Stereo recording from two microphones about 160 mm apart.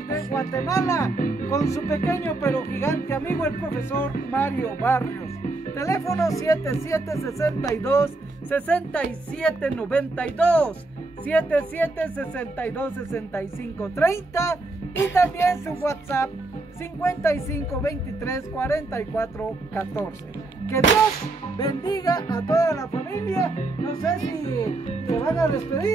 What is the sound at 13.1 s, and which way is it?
Speech, 15° left (ahead or behind).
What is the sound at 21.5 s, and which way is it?
Music, 25° left (ahead or behind).